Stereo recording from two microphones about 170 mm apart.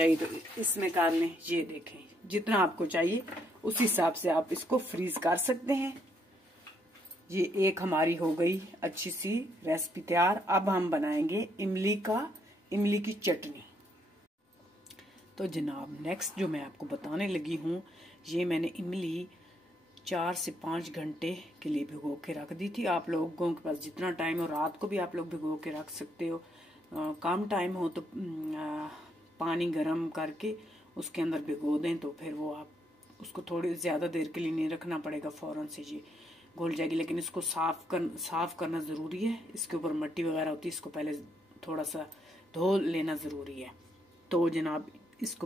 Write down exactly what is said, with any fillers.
तो इसमें कर लें। ये देखें, जितना आपको चाहिए उस हिसाब से आप इसको फ्रीज कर सकते हैं। ये एक हमारी हो गई अच्छी सी रेसिपी तैयार। अब हम बनाएंगे इमली का इमली की चटनी। तो जनाब नेक्स्ट जो मैं आपको बताने लगी हूँ, ये मैंने इमली चार से पाँच घंटे के लिए भिगो के रख दी थी। आप लोगों के पास जितना टाइम हो, रात को भी आप लोग भिगो के रख सकते हो। आ, कम टाइम हो तो आ, पानी गर्म करके उसके अंदर भिगो दें, तो फिर वो आप उसको थोड़ी ज़्यादा देर के लिए नहीं रखना पड़ेगा, फ़ौरन से ये घुल जाएगी। लेकिन इसको साफ कर साफ करना ज़रूरी है। इसके ऊपर मिट्टी वगैरह होती है, इसको पहले थोड़ा सा धो लेना ज़रूरी है। तो जनाब इसको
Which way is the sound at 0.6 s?
10° right (ahead or behind).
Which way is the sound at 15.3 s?
Centre (ahead or behind).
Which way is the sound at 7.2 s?
15° right (ahead or behind).